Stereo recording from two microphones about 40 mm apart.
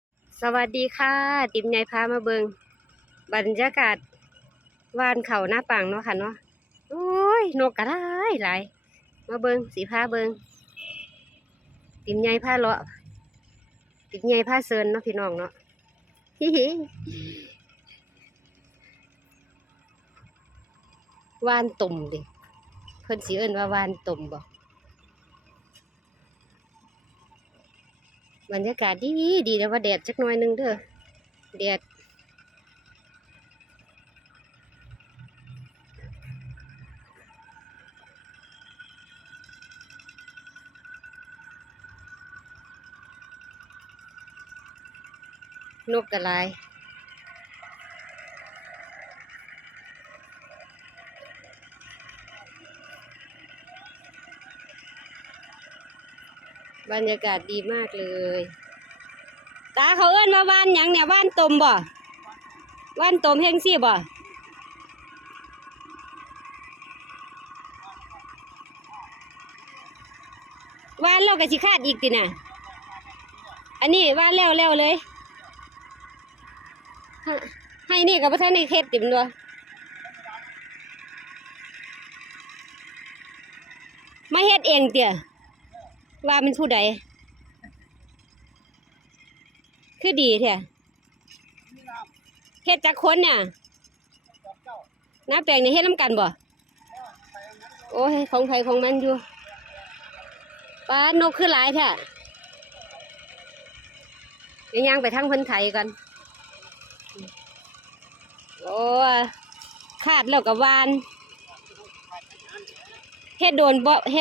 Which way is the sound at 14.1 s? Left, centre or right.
Right.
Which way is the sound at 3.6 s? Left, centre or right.
Centre.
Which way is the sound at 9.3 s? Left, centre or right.
Centre.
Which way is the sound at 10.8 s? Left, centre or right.
Right.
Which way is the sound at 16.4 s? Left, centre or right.
Right.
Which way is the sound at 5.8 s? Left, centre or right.
Right.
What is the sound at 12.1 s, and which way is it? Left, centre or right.
Speech, right.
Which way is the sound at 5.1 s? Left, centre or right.
Centre.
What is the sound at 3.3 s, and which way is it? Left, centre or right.
Speech, right.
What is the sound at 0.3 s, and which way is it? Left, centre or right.
Speech, right.